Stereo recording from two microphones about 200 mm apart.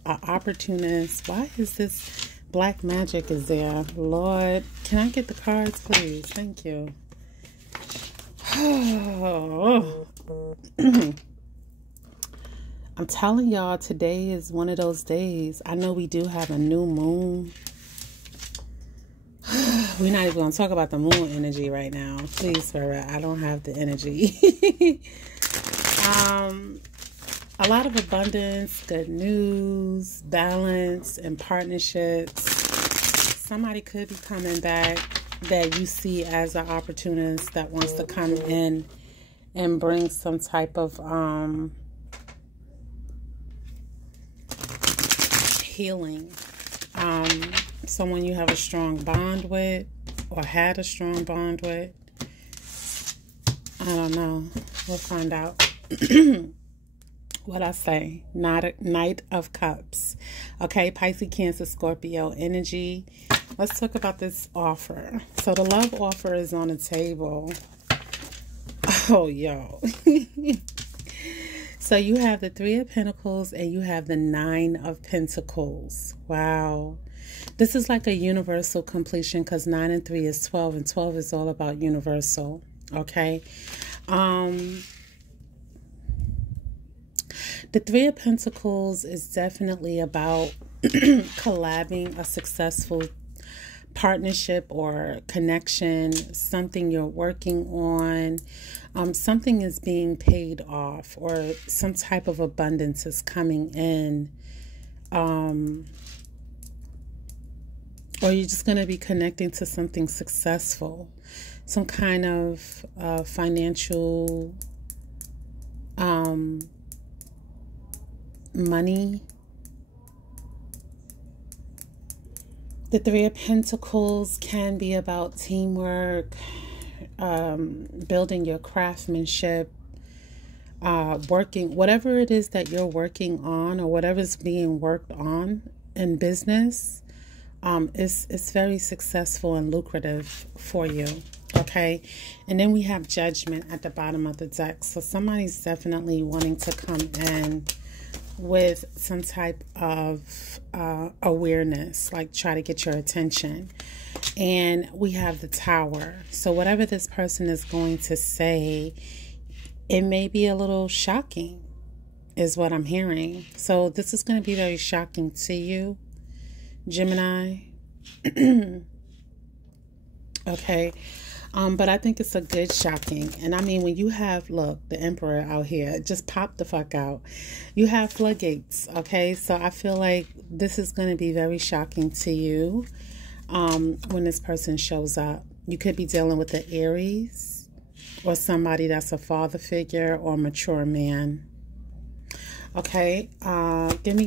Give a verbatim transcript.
an opportunist. Why is this black magic is there? Lord, can I get the cards, please? Thank you. Oh. I'm telling y'all, today is one of those days. I know we do have a new moon. We're not even going to talk about the moon energy right now. Please, sir, I don't have the energy. um, a lot of abundance, good news, balance, and partnerships. Somebody could be coming back that you see as an opportunist that wants to come in and bring some type of um, healing. Um, someone you have a strong bond with or had a strong bond with. I don't know. We'll find out. What I say? Knight of Cups. Okay, Pisces, Cancer, Scorpio energy. Let's talk about this offer. So the love offer is on the table. Oh, yo. So you have the Three of Pentacles and you have the Nine of Pentacles. Wow. This is like a universal completion because nine and three is twelve and twelve is all about universal. Okay. Um, the Three of Pentacles is definitely about collabing, a successful partnership or connection, something you're working on. Um, something is being paid off or some type of abundance is coming in. Um, or you're just going to be connecting to something successful. Some kind of uh, financial um, money. The Three of Pentacles can be about teamwork, um, building your craftsmanship, uh, working, whatever it is that you're working on or whatever's being worked on in business, um, it's, it's very successful and lucrative for you. Okay. And then we have Judgment at the bottom of the deck. So somebody's definitely wanting to come in with some type of uh, awareness, like try to get your attention. And we have the Tower. So whatever this person is going to say, it may be a little shocking, is what I'm hearing. So this is going to be very shocking to you, Gemini. Okay. Um, but I think it's a good shocking. And I mean, when you have, look, the Emperor out here, just pop the fuck out. You have floodgates, okay? So I feel like this is going to be very shocking to you um, when this person shows up. You could be dealing with the Aries or somebody that's a father figure or mature man. Okay, uh, give me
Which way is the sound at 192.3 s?
40° right (ahead or behind).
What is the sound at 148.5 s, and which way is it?
Speech, 45° right (ahead or behind).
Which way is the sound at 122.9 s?
30° right (ahead or behind).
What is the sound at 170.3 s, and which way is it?
Speech, 35° right (ahead or behind).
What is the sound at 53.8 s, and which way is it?
Speech, 40° right (ahead or behind).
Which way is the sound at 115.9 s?
40° right (ahead or behind).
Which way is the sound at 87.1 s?
40° right (ahead or behind).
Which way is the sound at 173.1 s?
45° right (ahead or behind).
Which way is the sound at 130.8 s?
35° right (ahead or behind).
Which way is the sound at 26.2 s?
45° right (ahead or behind).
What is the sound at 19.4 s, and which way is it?
Speech, 45° right (ahead or behind).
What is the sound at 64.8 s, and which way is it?
Speech, 40° right (ahead or behind).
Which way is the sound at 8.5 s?
40° right (ahead or behind).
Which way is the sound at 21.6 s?
40° right (ahead or behind).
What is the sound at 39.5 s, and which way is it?
A woman's voice, 20° right (ahead or behind).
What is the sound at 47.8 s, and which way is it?
Speech, 40° right (ahead or behind).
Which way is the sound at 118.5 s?
35° right (ahead or behind).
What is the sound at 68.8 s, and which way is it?
Speech, 45° right (ahead or behind).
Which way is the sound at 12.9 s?
25° right (ahead or behind).